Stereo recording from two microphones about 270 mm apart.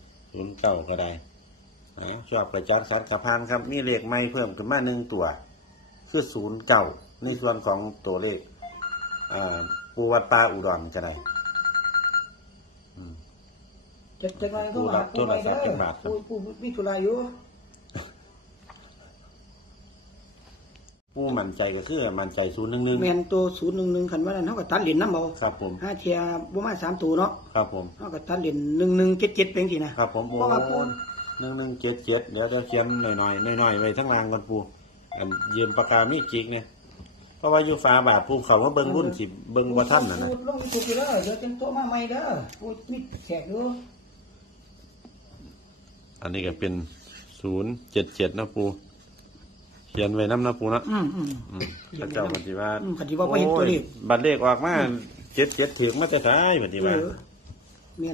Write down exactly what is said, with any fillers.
ศูนย์เก้าก็ได้ชอบกระจัดคัดกระพานครับมีเลขไม่เพิ่มขึ้นมาหนึ่งตัวคือศูนย์เก้าในส่วนของตัวเลขปูวัดป่าอุดรก็ได้จะจะไงก็มาปูไม่ได้ปูปูวิจุลายุปูมั่นใจก็คือมั่นใจศูนย์หนึ่งหนึ่งแมนตัวศูนย์หนึ่งหนึ่งขันว่านั่นเท่ากับตัดเหรียญน้ำเบาครับผมห้าเทียบุมาสามตัวเนาะครับผมเท่ากับตัดเหรียญหนึ่งหนึ่งเจ็ดเจ็ดเป็นกี่นะครับผมโอ้หนึ่งหนึ่งเจ็ดเจ็ดเดี๋ยวจะเขียนหน่อยหน่อยหน่อยไว้ทั้งรางก่อนปูเยี่ยมปากกาไม่จิกเนี่ยเพราะว่าอยู่ฟ้าบาทปูเขาว่าเบิ้งรุ่นสิเบิ้งว่าท่านน่ะนะลงไปถูกแล้วเดี๋ยวเป็นโต๊ะมาใหม่เด้อปูมีแขกดูอันนี้ก็เป็นศูนย์เจ็ดเจ็ดนะปูเขียนไว้น้ำนะปูนะอืมอืมพระเจ้าปฏิวัติปฏิวัติว่าเห็นตัวเลขบัตรเลขออกมาเจ็ดเจ็ดถึงมาแต่ท้ายปฏิวัติ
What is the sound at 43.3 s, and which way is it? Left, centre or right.
Speech, centre.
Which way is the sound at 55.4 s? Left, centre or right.
Centre.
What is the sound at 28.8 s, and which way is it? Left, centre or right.
Speech, centre.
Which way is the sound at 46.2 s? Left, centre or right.
Centre.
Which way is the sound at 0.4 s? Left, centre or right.
Left.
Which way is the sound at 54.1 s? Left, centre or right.
Centre.